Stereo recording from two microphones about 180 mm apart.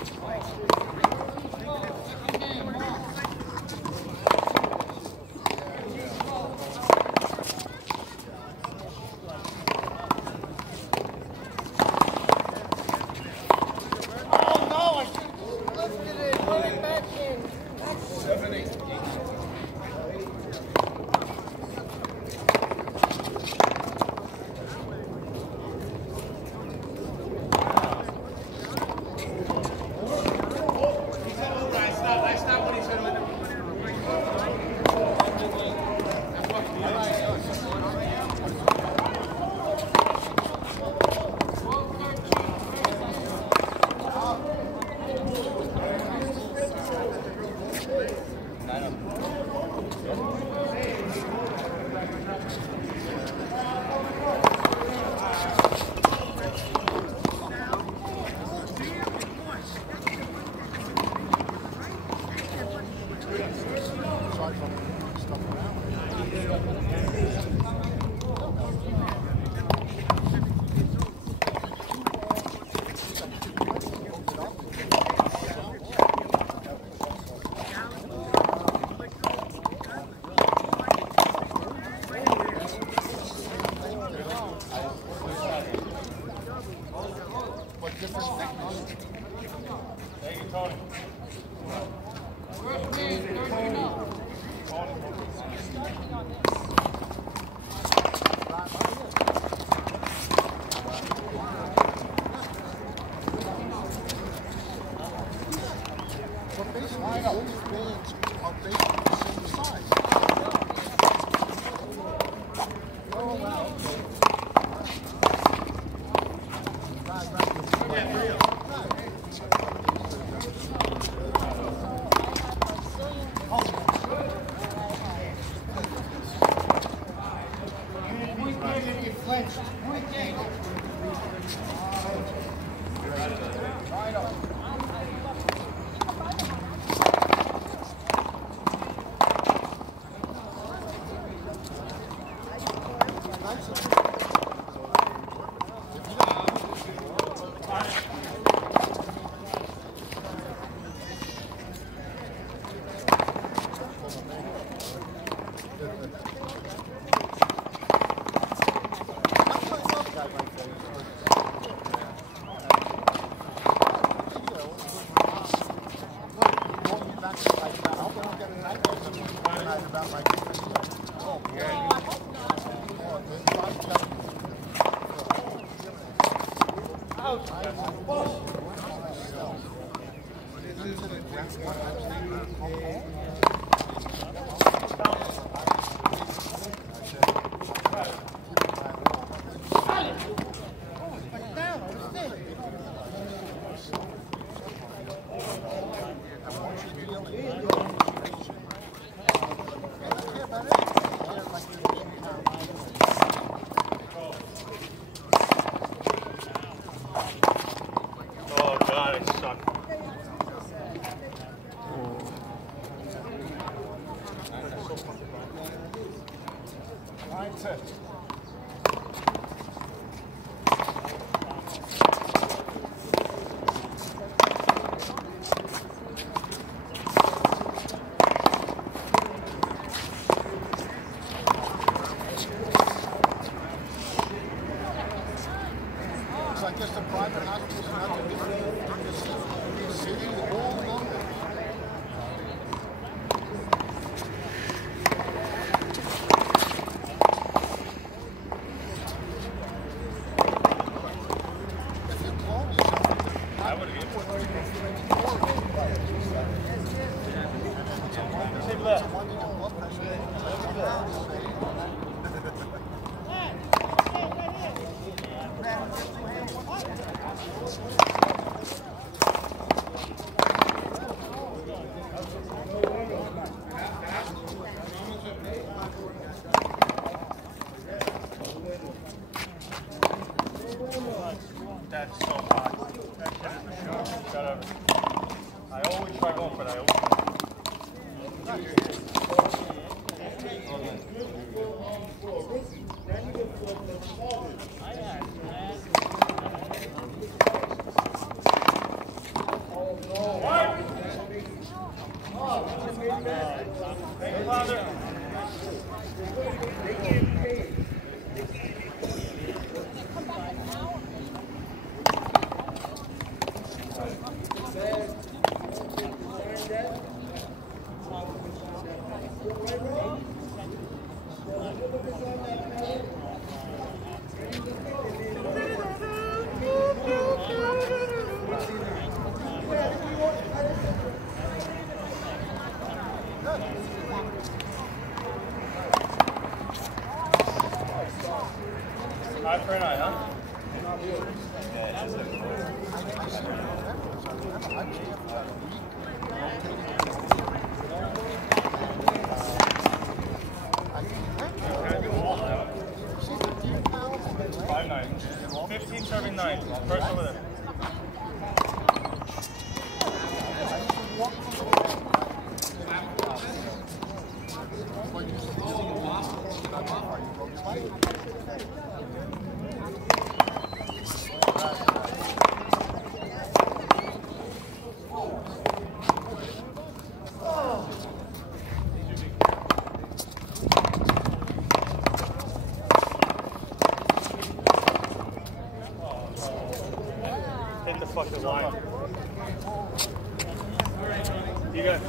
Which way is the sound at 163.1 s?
5° left (ahead or behind).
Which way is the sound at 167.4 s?
5° left (ahead or behind).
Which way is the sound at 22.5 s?
40° left (ahead or behind).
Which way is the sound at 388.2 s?
15° left (ahead or behind).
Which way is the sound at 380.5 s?
30° left (ahead or behind).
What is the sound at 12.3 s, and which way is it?
Run, centre (ahead or behind).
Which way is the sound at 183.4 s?
5° left (ahead or behind).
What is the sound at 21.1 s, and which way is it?
Run, centre (ahead or behind).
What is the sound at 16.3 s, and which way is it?
Fireworks, 10° left (ahead or behind).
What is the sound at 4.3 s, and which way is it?
Horse, 20° left (ahead or behind).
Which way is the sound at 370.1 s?
15° left (ahead or behind).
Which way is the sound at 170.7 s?
Centre (ahead or behind).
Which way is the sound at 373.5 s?
20° left (ahead or behind).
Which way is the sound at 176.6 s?
Centre (ahead or behind).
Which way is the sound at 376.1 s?
Centre (ahead or behind).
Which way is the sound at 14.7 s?
Centre (ahead or behind).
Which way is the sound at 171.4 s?
5° left (ahead or behind).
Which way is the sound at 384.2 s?
15° left (ahead or behind).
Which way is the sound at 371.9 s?
5° left (ahead or behind).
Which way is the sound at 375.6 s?
5° left (ahead or behind).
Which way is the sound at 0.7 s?
5° left (ahead or behind).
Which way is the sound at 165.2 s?
10° left (ahead or behind).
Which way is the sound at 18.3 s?
40° left (ahead or behind).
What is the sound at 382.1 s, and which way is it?
Walk, 5° left (ahead or behind).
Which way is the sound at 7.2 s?
10° left (ahead or behind).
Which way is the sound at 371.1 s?
30° left (ahead or behind).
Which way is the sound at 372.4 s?
15° left (ahead or behind).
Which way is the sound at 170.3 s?
20° left (ahead or behind).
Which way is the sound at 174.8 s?
10° left (ahead or behind).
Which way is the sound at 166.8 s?
5° left (ahead or behind).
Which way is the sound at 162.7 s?
20° left (ahead or behind).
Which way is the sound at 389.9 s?
25° left (ahead or behind).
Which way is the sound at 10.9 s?
20° left (ahead or behind).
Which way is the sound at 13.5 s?
Centre (ahead or behind).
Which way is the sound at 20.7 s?
5° left (ahead or behind).